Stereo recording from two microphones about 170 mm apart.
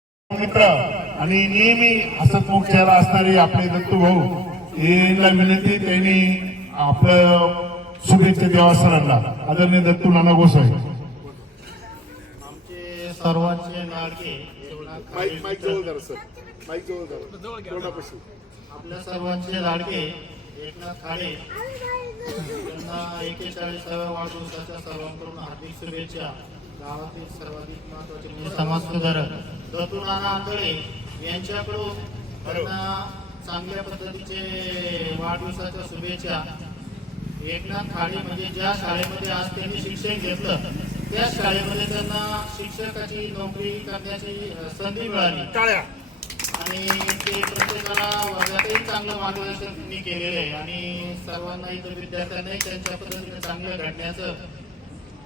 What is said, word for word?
मित्र आणि नेहमी हसतमुख चेहरा असणारे आपले दत्तू भाऊ यांना विनंती, त्यांनी आपलं शुभेच्छा द्यावा सरांना. आदरणीय दत्तू नाना गोसावी, आमचे सर्वांचे लाडके आपल्या सर्वांचे लाडके एकनाथ खाडे यांना एक्केचाळीसाव्या वाढदिवसाच्या सर्वांकडून हार्दिक शुभेच्छा. गावातील सर्वाधिक महत्वाचे समाज सुधारक दत्तू नाना आंधळे यांच्याकडून त्यांना चांगल्या पद्धतीचे वाढदिवसाच्या शुभेच्छा. एकनाथ खाडे म्हणजे ज्या शाळेमध्ये आज त्यांनी शिक्षण घेतलं त्या शाळेमध्ये त्यांना शिक्षकाची नोकरी करण्याची संधी मिळाली आणि ते प्रत्येकाला वर्गातही चांगलं मार्गदर्शन त्यांनी केलेलं आहे आणि सर्वांना इतर विद्यार्थ्यांनाही त्यांच्या पद्धतीने चांगलं घडण्याचं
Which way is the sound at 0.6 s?
45° right (ahead or behind).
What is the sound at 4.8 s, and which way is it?
Mantra, 45° right (ahead or behind).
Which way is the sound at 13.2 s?
40° right (ahead or behind).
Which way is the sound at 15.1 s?
35° right (ahead or behind).